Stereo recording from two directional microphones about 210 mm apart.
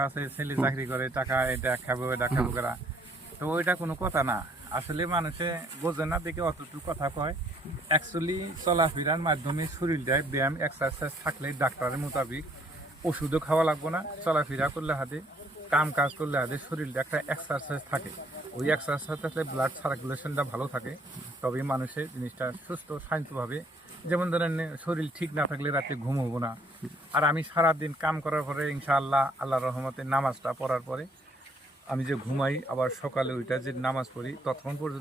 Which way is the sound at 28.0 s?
Centre (ahead or behind).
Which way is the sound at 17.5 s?
5° right (ahead or behind).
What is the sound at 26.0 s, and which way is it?
Speech, 15° right (ahead or behind).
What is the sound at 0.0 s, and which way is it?
Speech, 10° right (ahead or behind).